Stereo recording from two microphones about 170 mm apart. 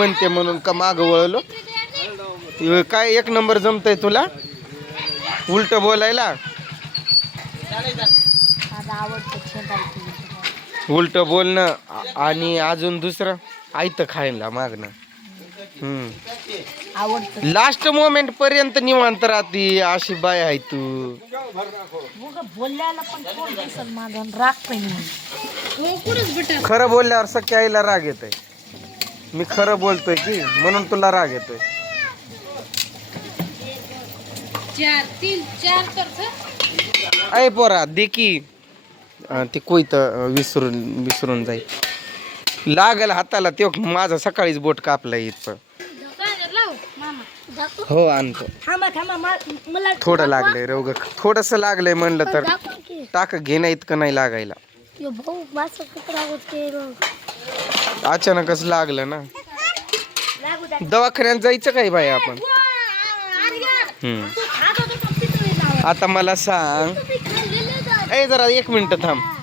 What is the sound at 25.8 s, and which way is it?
Speech, 85° right.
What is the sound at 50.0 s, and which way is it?
Speech, 15° right (ahead or behind).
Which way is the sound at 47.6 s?
55° right (ahead or behind).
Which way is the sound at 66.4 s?
25° right (ahead or behind).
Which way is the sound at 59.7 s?
55° right (ahead or behind).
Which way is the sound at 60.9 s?
Centre (ahead or behind).